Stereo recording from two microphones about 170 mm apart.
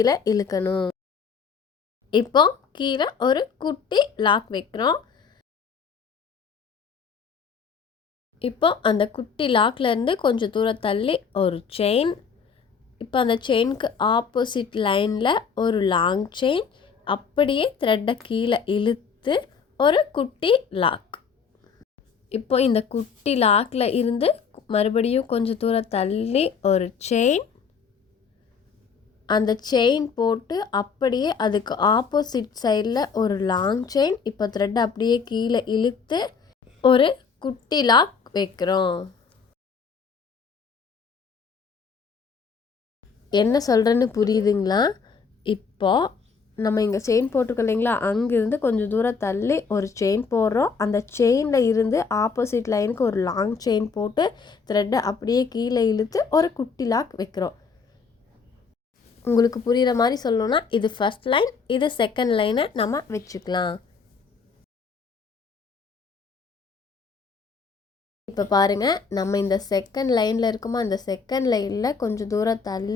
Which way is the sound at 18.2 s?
30° left (ahead or behind).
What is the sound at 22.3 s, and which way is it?
A woman's voice, 35° left (ahead or behind).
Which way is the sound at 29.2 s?
25° left (ahead or behind).